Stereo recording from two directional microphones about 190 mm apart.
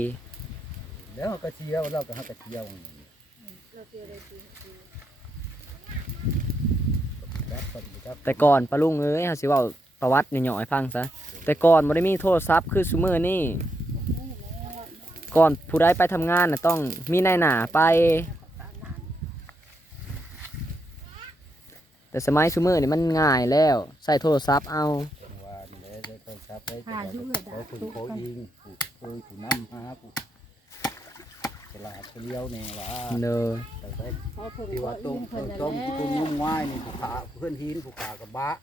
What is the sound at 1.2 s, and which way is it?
Speech, 15° left (ahead or behind).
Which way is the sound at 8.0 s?
10° left (ahead or behind).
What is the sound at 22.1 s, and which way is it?
Speech, 15° left (ahead or behind).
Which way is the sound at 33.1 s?
15° left (ahead or behind).